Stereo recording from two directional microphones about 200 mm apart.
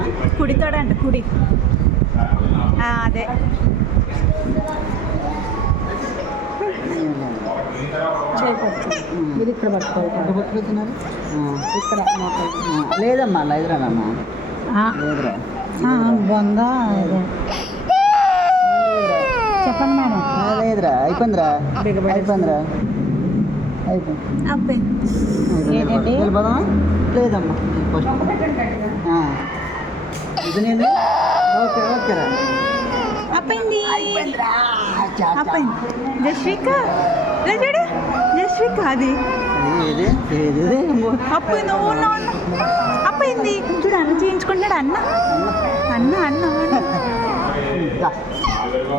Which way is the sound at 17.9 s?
Centre (ahead or behind).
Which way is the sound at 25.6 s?
25° right (ahead or behind).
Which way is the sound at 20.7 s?
20° right (ahead or behind).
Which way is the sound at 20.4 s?
Centre (ahead or behind).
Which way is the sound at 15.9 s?
20° right (ahead or behind).